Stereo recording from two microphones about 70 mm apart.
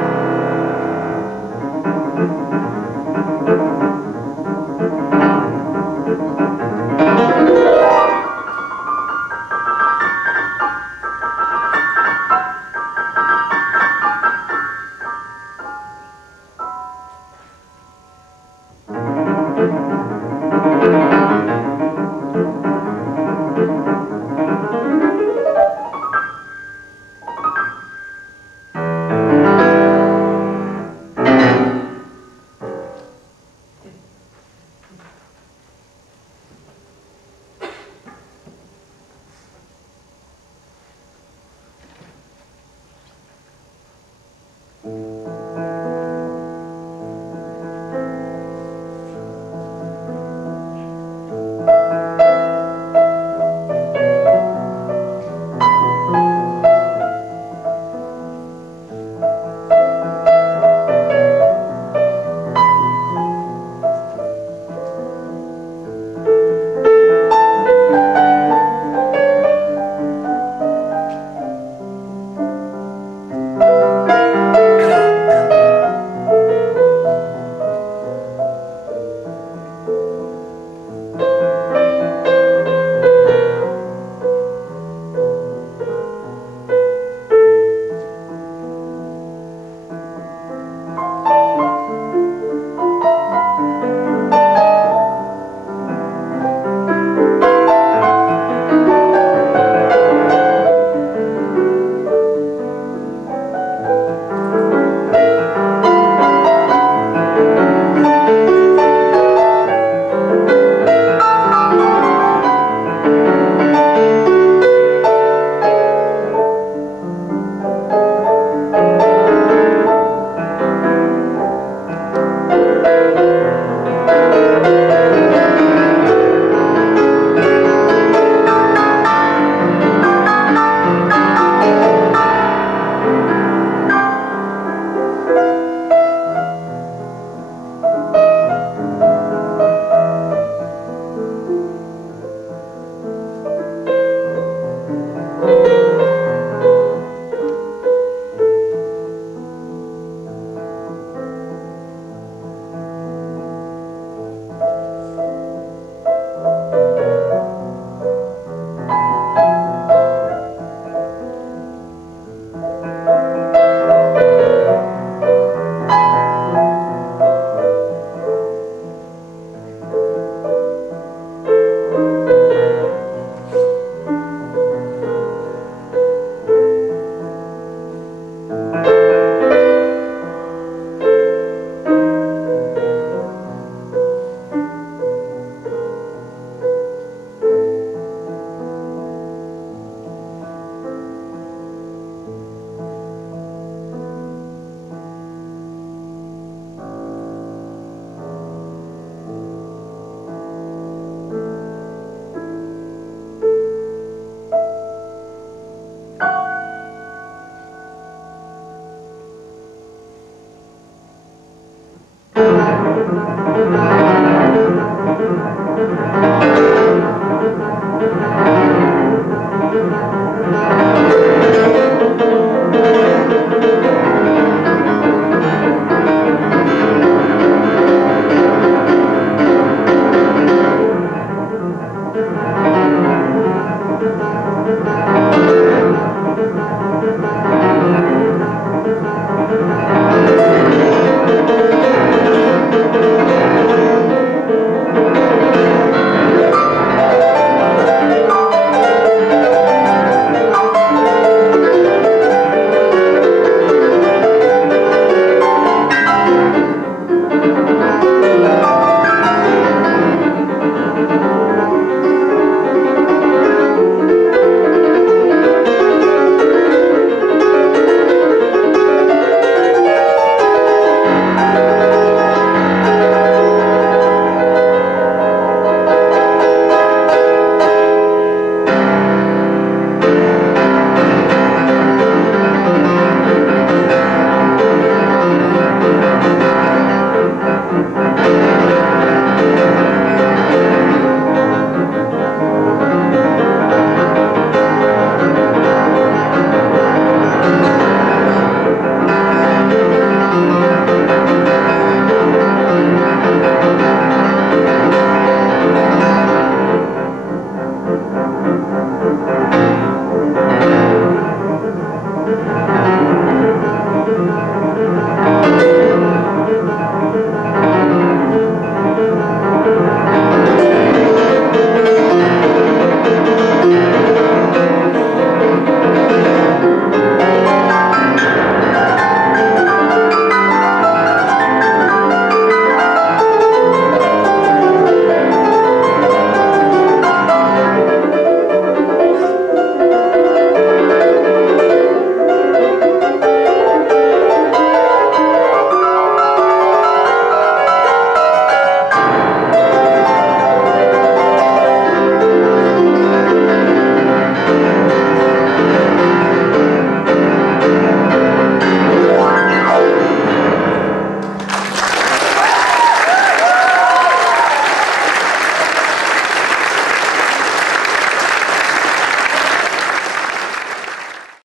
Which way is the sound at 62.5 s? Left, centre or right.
Centre.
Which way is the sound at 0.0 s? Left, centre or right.
Centre.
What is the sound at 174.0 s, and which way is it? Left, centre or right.
Music, centre.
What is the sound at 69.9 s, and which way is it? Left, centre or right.
Music, centre.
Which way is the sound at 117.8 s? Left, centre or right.
Centre.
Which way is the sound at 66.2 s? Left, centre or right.
Centre.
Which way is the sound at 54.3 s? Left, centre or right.
Centre.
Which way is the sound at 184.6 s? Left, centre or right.
Centre.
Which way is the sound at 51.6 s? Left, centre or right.
Centre.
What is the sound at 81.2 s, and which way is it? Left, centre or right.
Music, centre.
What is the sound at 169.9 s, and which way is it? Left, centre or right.
Music, centre.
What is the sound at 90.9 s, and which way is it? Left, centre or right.
Music, centre.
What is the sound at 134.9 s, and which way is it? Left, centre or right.
Music, centre.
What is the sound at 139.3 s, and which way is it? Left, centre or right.
Music, centre.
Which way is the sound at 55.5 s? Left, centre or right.
Centre.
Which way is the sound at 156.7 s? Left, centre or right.
Centre.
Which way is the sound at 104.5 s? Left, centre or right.
Centre.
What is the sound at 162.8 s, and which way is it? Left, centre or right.
Music, centre.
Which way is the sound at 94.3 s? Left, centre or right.
Centre.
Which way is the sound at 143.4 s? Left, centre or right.
Centre.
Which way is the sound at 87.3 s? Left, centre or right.
Centre.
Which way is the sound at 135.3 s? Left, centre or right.
Centre.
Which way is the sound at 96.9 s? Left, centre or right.
Centre.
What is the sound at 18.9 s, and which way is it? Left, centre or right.
Music, centre.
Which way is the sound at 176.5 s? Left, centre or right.
Centre.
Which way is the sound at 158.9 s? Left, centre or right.
Centre.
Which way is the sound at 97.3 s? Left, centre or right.
Centre.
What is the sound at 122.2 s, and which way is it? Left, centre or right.
Music, centre.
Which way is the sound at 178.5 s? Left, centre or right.
Centre.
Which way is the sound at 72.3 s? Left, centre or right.
Centre.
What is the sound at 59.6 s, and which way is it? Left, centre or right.
Music, centre.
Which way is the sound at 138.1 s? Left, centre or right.
Centre.